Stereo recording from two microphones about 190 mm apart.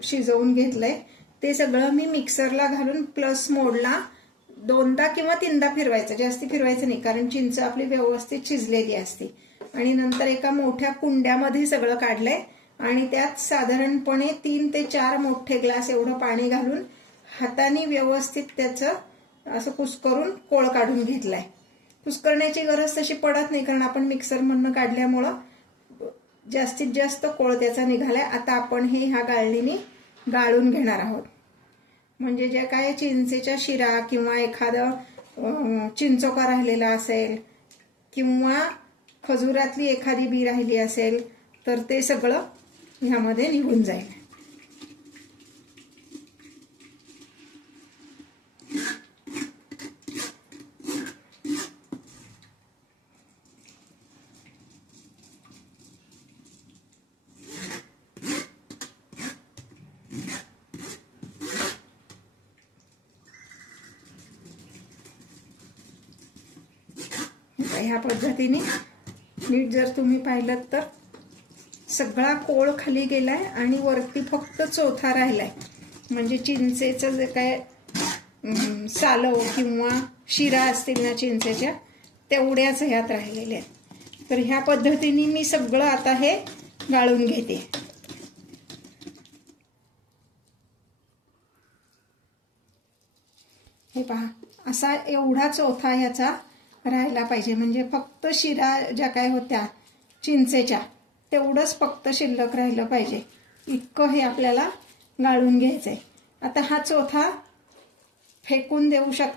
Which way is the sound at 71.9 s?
65° left (ahead or behind).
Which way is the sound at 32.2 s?
70° left (ahead or behind).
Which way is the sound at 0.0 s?
65° left (ahead or behind).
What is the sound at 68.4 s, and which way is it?
A woman's voice, 65° left (ahead or behind).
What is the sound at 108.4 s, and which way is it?
A woman's voice, 65° left (ahead or behind).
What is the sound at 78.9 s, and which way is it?
Speech, 55° left (ahead or behind).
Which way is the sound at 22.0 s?
70° left (ahead or behind).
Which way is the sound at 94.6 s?
65° left (ahead or behind).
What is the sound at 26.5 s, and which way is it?
A woman's voice, 70° left (ahead or behind).